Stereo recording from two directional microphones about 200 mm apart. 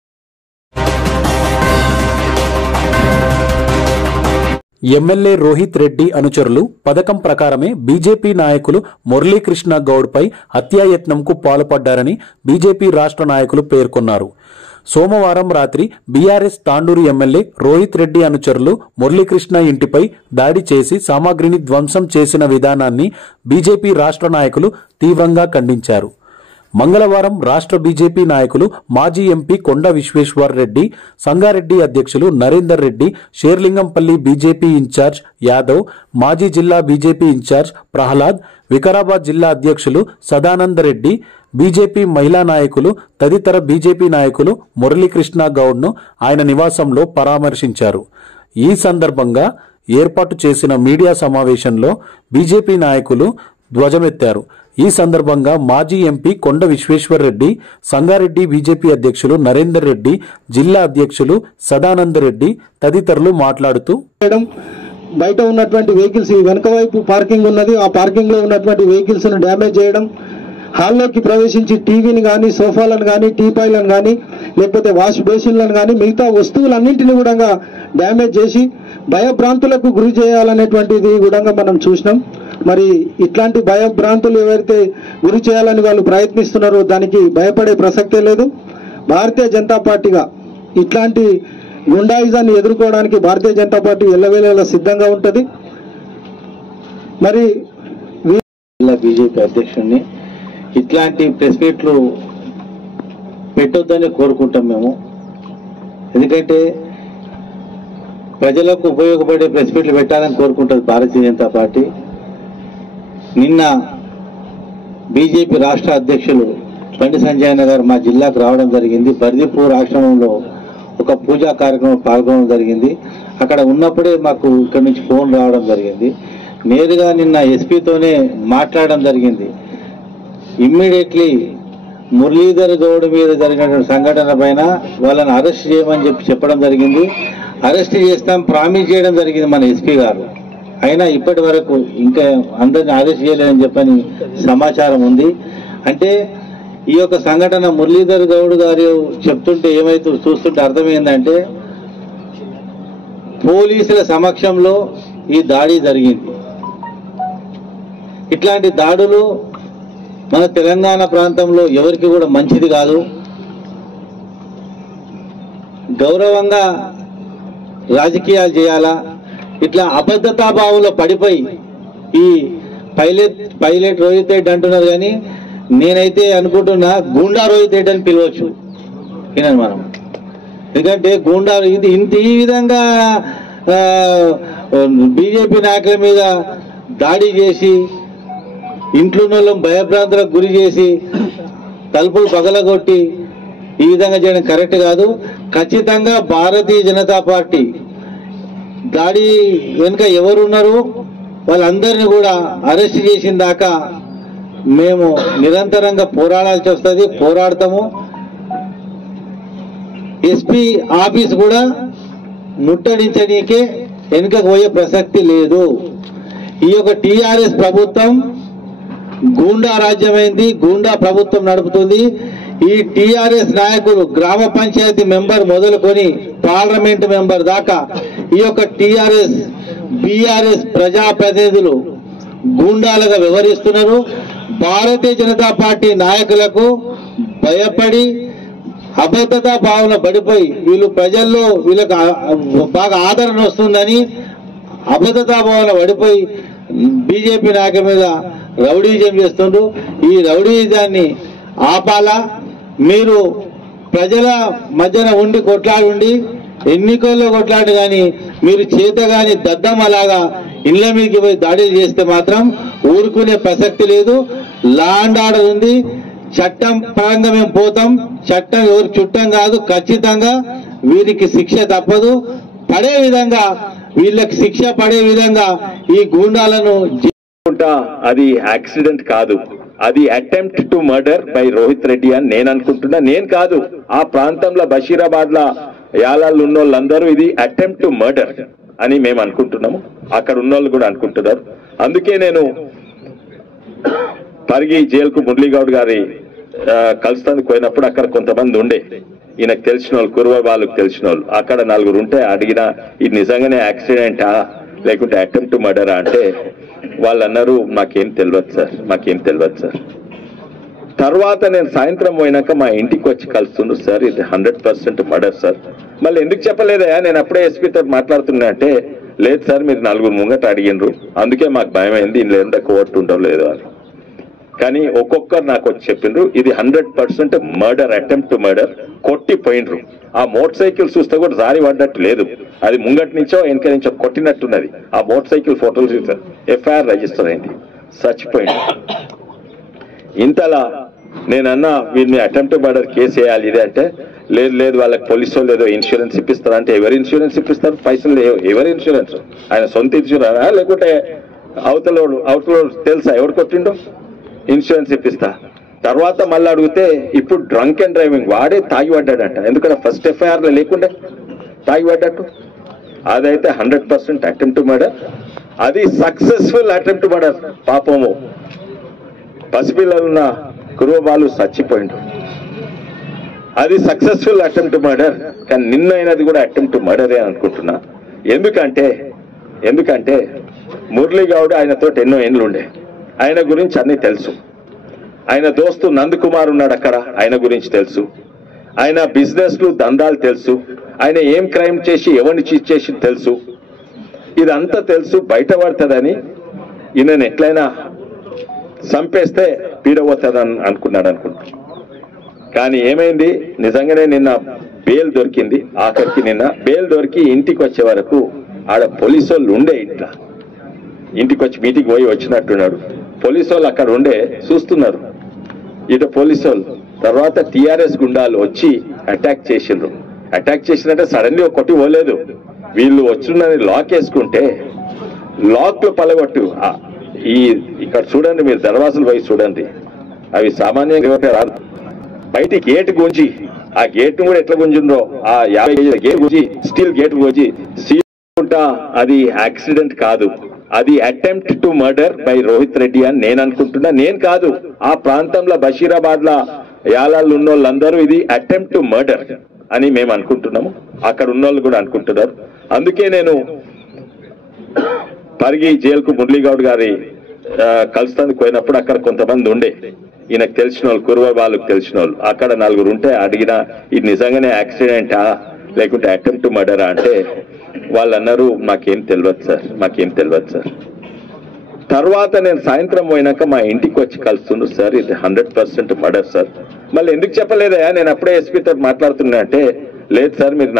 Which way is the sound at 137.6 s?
25° left (ahead or behind).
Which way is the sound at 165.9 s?
30° left (ahead or behind).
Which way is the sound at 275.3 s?
30° left (ahead or behind).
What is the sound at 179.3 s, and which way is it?
A man's voice, 30° left (ahead or behind).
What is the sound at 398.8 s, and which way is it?
A man's voice, centre (ahead or behind).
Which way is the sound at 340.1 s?
Centre (ahead or behind).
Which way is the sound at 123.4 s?
30° left (ahead or behind).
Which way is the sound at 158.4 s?
30° left (ahead or behind).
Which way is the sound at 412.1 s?
Centre (ahead or behind).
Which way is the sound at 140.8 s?
30° left (ahead or behind).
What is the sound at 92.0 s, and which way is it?
A man's voice, 20° left (ahead or behind).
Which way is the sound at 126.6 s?
30° left (ahead or behind).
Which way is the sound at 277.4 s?
5° right (ahead or behind).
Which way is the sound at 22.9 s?
30° left (ahead or behind).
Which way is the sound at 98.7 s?
30° left (ahead or behind).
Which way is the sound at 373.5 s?
Centre (ahead or behind).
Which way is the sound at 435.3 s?
Centre (ahead or behind).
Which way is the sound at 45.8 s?
30° left (ahead or behind).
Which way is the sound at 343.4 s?
Centre (ahead or behind).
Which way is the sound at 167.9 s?
30° left (ahead or behind).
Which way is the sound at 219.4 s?
25° left (ahead or behind).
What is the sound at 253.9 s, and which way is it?
A man's voice, 30° left (ahead or behind).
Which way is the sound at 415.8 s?
Centre (ahead or behind).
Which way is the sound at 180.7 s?
30° left (ahead or behind).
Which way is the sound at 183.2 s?
30° left (ahead or behind).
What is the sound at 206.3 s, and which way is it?
A man's voice, 30° left (ahead or behind).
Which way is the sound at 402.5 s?
Centre (ahead or behind).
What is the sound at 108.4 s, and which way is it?
A man's voice, 30° left (ahead or behind).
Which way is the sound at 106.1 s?
30° left (ahead or behind).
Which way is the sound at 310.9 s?
Centre (ahead or behind).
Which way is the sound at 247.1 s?
30° left (ahead or behind).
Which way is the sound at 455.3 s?
Centre (ahead or behind).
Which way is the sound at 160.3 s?
30° left (ahead or behind).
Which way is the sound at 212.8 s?
30° left (ahead or behind).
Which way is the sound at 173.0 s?
30° left (ahead or behind).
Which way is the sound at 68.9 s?
20° left (ahead or behind).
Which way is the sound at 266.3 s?
30° left (ahead or behind).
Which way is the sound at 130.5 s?
35° left (ahead or behind).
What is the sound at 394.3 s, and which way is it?
A man's voice, centre (ahead or behind).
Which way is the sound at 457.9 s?
Centre (ahead or behind).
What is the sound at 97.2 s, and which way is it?
A man's voice, 20° left (ahead or behind).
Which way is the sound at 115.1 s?
30° left (ahead or behind).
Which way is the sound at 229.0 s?
30° left (ahead or behind).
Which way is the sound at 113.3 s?
35° left (ahead or behind).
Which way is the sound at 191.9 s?
30° left (ahead or behind).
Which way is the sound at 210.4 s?
30° left (ahead or behind).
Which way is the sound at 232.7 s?
30° left (ahead or behind).